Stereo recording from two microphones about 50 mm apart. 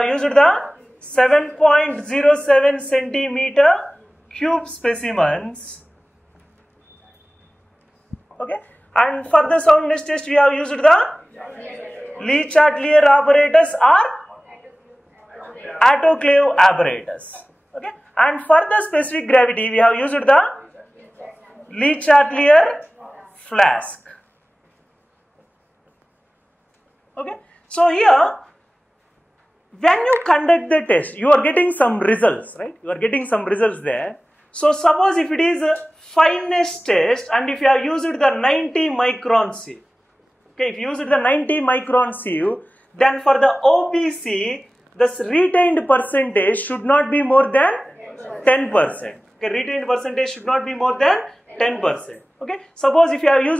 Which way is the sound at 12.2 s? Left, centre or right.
Centre.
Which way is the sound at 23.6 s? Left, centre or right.
Left.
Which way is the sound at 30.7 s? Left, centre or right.
Left.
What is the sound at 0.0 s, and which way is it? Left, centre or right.
A woman's voice, centre.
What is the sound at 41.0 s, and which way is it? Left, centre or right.
Speech, left.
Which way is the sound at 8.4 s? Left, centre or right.
Left.